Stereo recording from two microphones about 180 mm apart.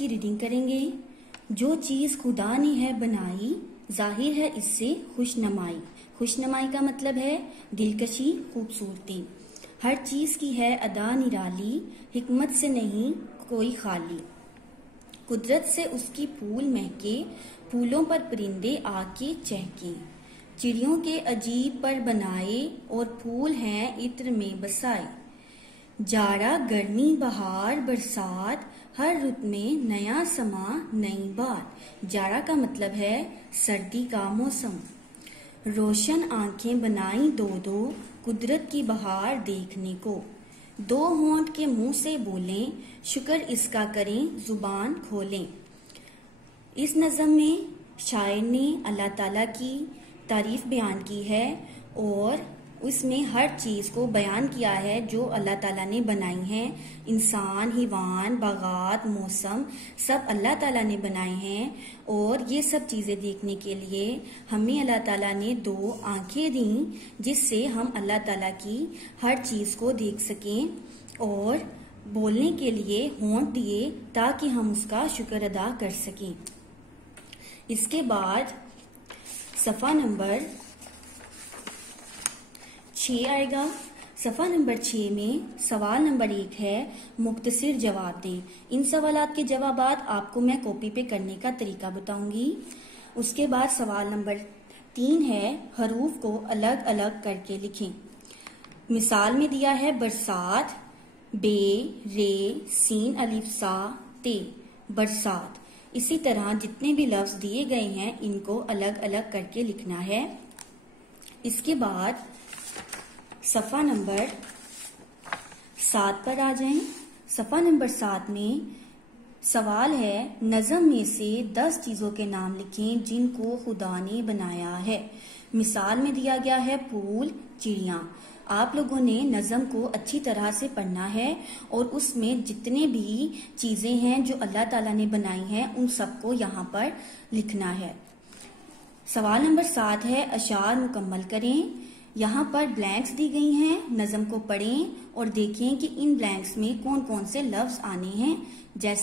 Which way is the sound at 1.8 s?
30° right (ahead or behind).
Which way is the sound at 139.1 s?
25° right (ahead or behind).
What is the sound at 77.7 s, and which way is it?
A woman's voice, 30° right (ahead or behind).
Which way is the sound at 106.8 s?
30° right (ahead or behind).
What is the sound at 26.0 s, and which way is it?
A woman's voice, 30° right (ahead or behind).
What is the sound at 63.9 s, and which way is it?
A woman's voice, 30° right (ahead or behind).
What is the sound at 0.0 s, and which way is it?
A woman's voice, 30° right (ahead or behind).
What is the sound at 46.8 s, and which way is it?
A woman's voice, 35° right (ahead or behind).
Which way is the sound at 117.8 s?
20° right (ahead or behind).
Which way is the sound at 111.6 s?
30° right (ahead or behind).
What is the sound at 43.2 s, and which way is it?
A woman's voice, 30° right (ahead or behind).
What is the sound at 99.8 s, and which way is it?
A woman's voice, 30° right (ahead or behind).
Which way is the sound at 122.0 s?
20° right (ahead or behind).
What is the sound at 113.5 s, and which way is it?
A woman's voice, 35° right (ahead or behind).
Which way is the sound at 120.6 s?
40° right (ahead or behind).